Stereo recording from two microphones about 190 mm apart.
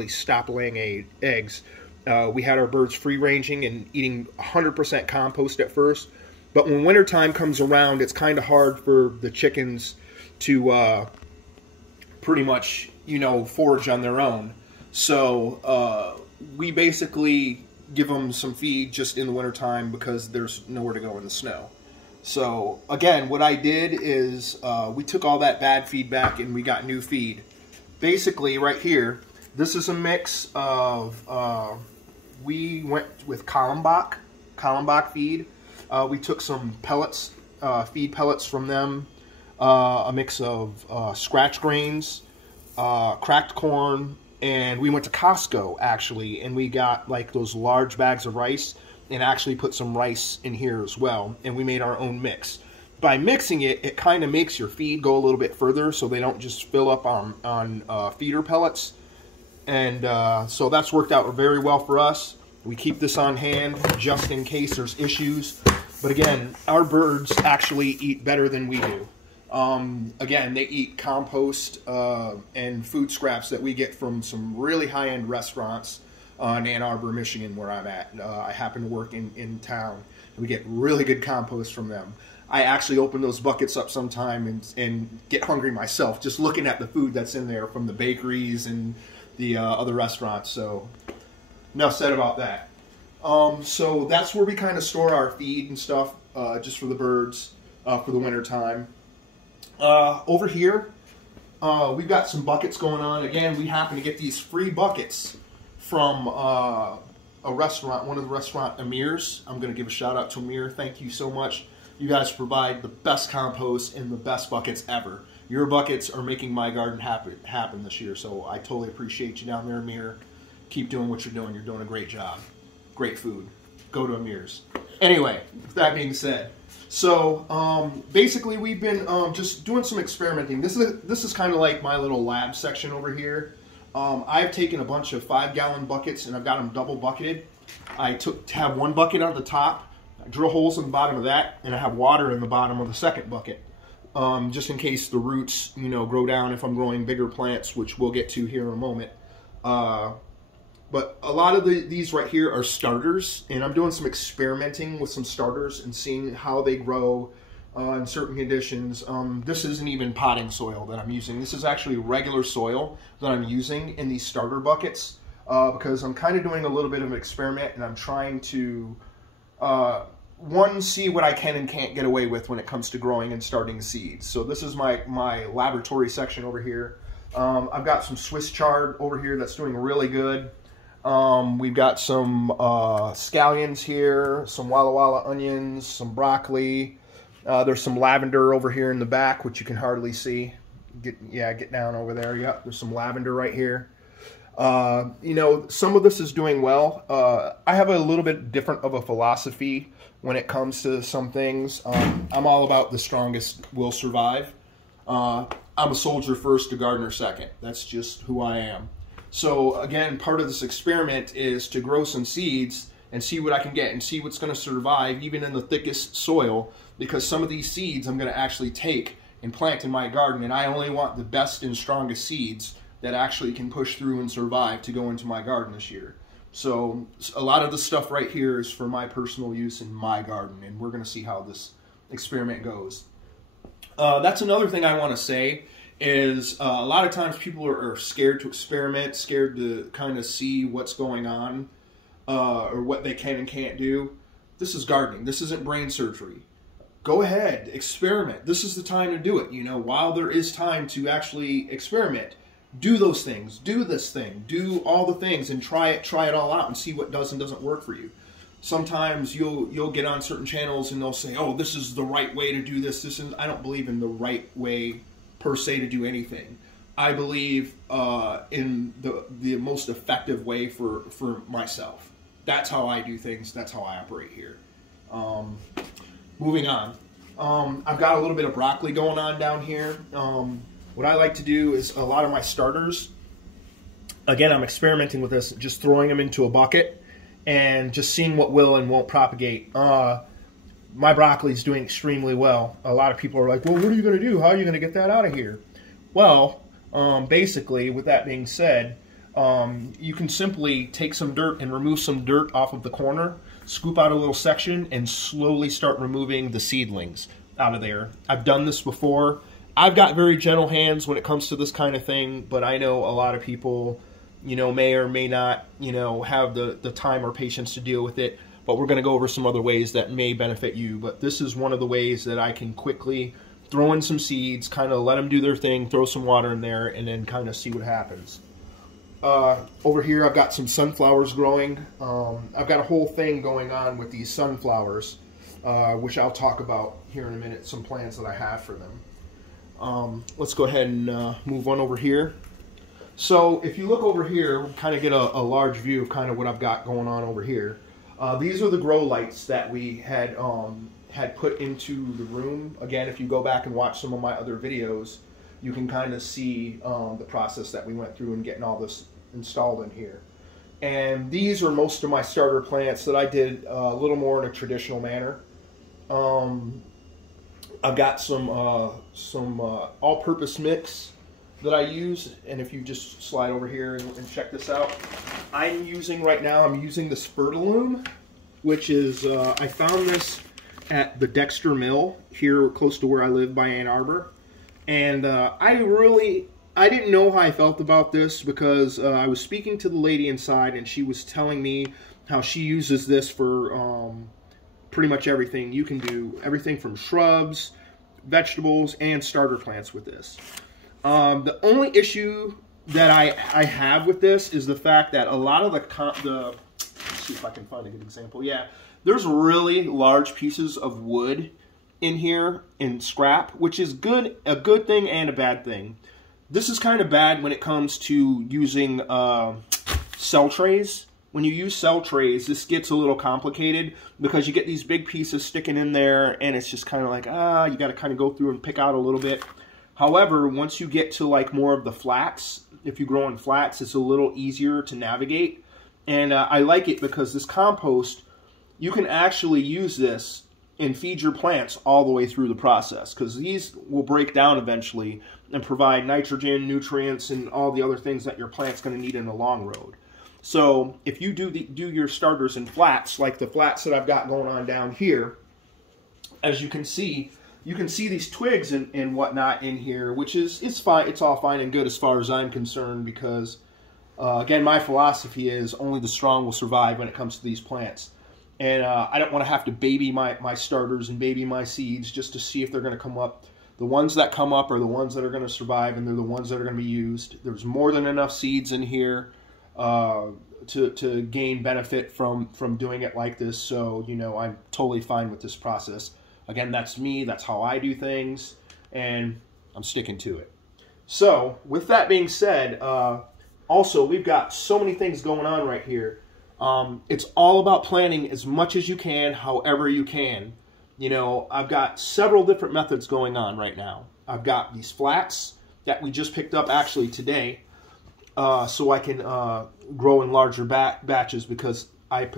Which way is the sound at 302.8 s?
30° right (ahead or behind).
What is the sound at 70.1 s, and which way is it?
Speech, 25° right (ahead or behind).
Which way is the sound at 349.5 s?
25° right (ahead or behind).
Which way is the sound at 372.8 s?
30° right (ahead or behind).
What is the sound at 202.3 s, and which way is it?
Speech, 45° right (ahead or behind).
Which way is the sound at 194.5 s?
15° left (ahead or behind).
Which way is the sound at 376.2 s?
45° right (ahead or behind).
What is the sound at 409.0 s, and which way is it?
Speech, 25° right (ahead or behind).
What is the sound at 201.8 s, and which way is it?
Speech, 30° right (ahead or behind).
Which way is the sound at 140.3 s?
30° right (ahead or behind).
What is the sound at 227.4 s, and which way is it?
Speech, 25° right (ahead or behind).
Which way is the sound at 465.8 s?
30° right (ahead or behind).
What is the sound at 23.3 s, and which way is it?
Speech, 15° right (ahead or behind).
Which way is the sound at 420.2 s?
30° right (ahead or behind).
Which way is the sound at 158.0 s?
20° right (ahead or behind).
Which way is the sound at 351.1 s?
30° right (ahead or behind).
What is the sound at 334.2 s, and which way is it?
Speech, 50° right (ahead or behind).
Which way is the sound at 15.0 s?
25° right (ahead or behind).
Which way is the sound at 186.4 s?
15° right (ahead or behind).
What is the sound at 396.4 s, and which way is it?
Speech, 60° right (ahead or behind).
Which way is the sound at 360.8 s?
40° right (ahead or behind).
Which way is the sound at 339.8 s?
25° right (ahead or behind).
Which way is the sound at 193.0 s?
10° left (ahead or behind).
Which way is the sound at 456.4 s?
25° right (ahead or behind).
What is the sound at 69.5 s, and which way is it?
Speech, 30° right (ahead or behind).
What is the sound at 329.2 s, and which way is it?
Speech, 40° right (ahead or behind).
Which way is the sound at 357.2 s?
40° right (ahead or behind).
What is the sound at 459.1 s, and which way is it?
Speech, 15° right (ahead or behind).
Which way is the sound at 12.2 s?
65° right (ahead or behind).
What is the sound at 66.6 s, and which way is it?
Speech, 35° right (ahead or behind).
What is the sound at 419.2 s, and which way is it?
Vehicle, 30° right (ahead or behind).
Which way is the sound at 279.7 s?
35° right (ahead or behind).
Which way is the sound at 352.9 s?
35° right (ahead or behind).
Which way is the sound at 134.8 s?
30° right (ahead or behind).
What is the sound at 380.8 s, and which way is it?
Speech, 70° right (ahead or behind).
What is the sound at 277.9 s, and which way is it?
Speech, 25° right (ahead or behind).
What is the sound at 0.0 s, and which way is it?
Speech, 65° right (ahead or behind).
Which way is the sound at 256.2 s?
30° right (ahead or behind).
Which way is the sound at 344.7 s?
30° right (ahead or behind).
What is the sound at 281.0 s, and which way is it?
Speech, 50° right (ahead or behind).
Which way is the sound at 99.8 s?
20° right (ahead or behind).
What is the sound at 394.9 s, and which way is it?
Speech, 65° right (ahead or behind).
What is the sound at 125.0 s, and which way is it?
Speech, 25° right (ahead or behind).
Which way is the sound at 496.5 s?
20° right (ahead or behind).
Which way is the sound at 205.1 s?
25° right (ahead or behind).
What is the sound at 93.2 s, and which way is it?
Speech, 20° right (ahead or behind).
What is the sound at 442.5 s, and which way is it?
Speech, 30° right (ahead or behind).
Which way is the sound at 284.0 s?
45° right (ahead or behind).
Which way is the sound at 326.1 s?
30° right (ahead or behind).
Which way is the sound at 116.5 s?
25° right (ahead or behind).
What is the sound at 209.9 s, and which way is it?
Speech, 30° right (ahead or behind).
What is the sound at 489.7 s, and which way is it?
Speech, 30° right (ahead or behind).